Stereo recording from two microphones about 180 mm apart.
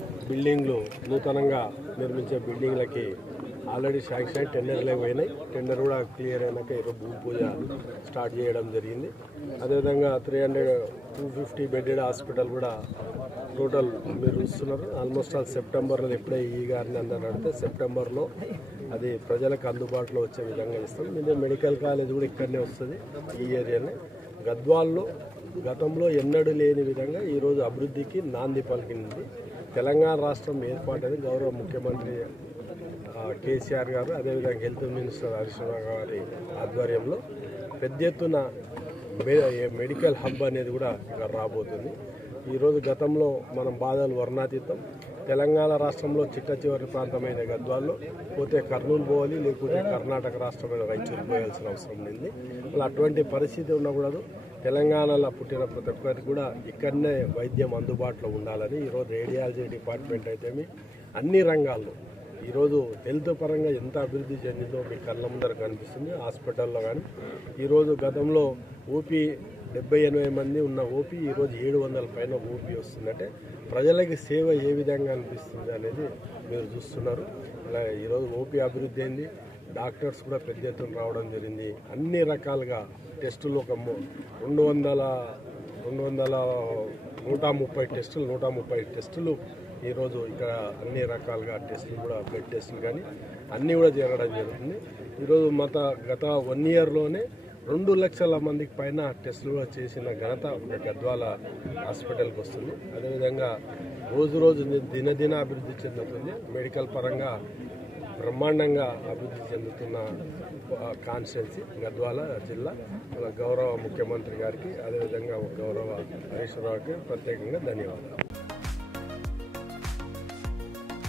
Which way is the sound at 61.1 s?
15° left (ahead or behind).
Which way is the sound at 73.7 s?
20° left (ahead or behind).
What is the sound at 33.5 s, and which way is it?
Speech, 15° left (ahead or behind).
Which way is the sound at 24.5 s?
25° left (ahead or behind).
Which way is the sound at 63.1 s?
15° left (ahead or behind).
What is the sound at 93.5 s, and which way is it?
A man's voice, 20° left (ahead or behind).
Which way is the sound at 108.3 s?
20° left (ahead or behind).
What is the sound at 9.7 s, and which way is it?
Speech, 20° left (ahead or behind).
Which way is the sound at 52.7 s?
15° left (ahead or behind).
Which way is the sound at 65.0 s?
15° left (ahead or behind).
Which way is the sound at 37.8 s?
15° left (ahead or behind).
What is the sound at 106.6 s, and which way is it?
A man's voice, 20° left (ahead or behind).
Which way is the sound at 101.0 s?
20° left (ahead or behind).